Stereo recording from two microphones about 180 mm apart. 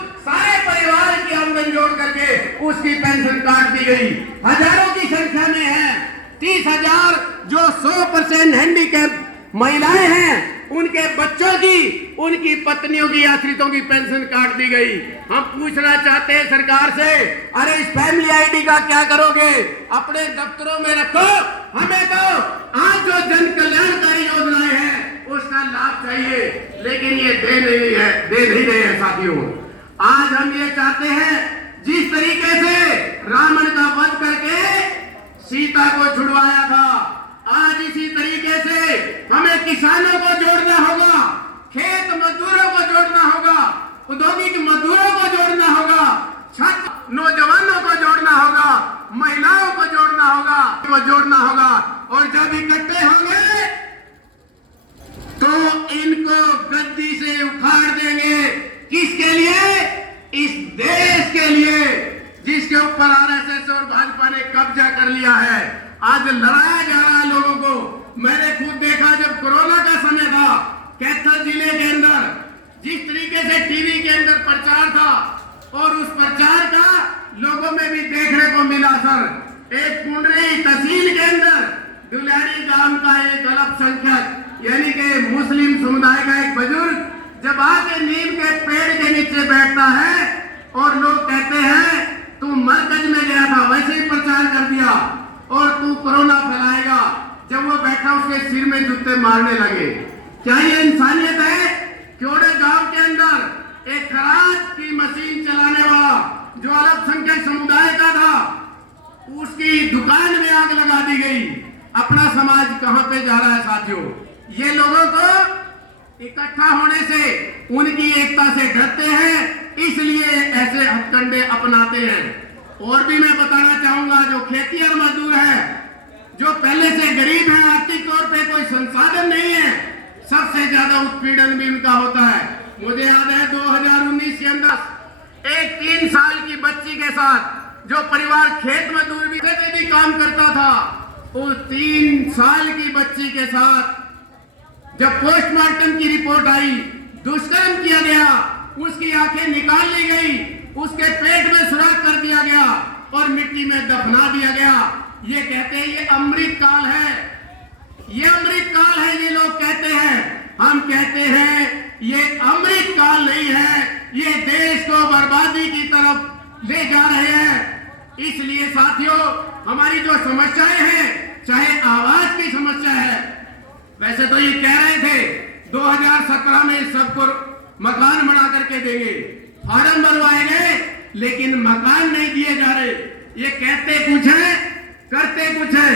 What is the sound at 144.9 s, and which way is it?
A man's voice, 25° left (ahead or behind).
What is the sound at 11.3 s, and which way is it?
A man's voice, 30° left (ahead or behind).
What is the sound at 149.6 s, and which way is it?
A man's voice, 30° left (ahead or behind).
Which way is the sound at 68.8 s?
35° left (ahead or behind).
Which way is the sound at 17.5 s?
15° left (ahead or behind).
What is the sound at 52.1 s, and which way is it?
A man's voice, 40° right (ahead or behind).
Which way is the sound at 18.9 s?
25° right (ahead or behind).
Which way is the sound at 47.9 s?
10° right (ahead or behind).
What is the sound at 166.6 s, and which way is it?
A man's voice, 30° left (ahead or behind).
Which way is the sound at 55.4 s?
65° right (ahead or behind).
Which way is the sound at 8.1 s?
20° right (ahead or behind).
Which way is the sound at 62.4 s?
70° right (ahead or behind).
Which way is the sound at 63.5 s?
60° right (ahead or behind).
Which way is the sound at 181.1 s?
40° left (ahead or behind).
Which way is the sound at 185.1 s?
55° left (ahead or behind).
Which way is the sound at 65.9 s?
10° left (ahead or behind).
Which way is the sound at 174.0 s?
35° left (ahead or behind).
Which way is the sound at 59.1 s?
40° right (ahead or behind).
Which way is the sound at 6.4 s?
40° right (ahead or behind).